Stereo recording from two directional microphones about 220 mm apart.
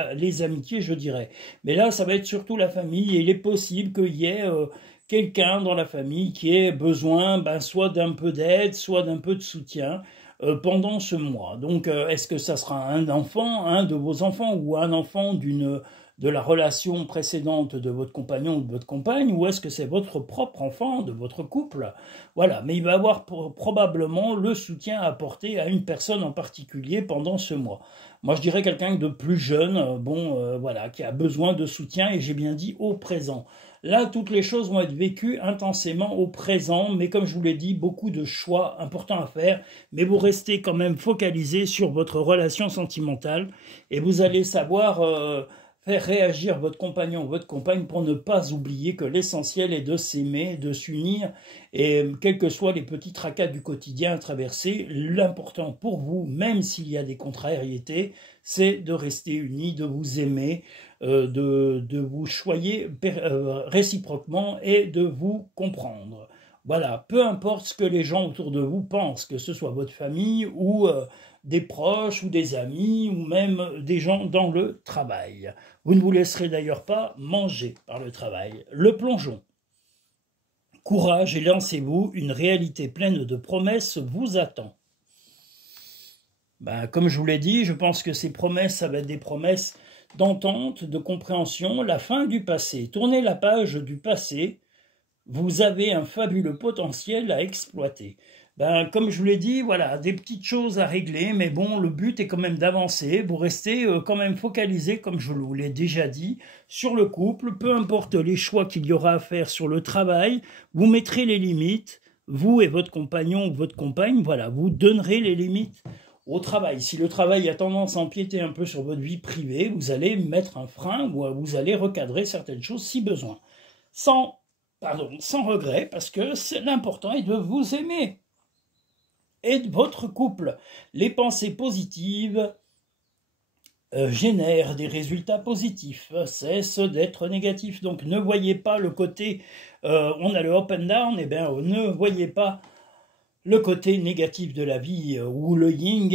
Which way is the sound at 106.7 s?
30° right (ahead or behind).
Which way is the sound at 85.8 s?
45° right (ahead or behind).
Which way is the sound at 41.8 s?
30° right (ahead or behind).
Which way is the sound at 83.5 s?
30° right (ahead or behind).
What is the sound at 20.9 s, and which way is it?
Speech, 25° right (ahead or behind).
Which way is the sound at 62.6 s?
25° right (ahead or behind).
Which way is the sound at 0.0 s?
25° right (ahead or behind).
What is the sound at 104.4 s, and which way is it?
Speech, 40° right (ahead or behind).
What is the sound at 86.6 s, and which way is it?
Speech, 45° right (ahead or behind).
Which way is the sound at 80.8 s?
30° right (ahead or behind).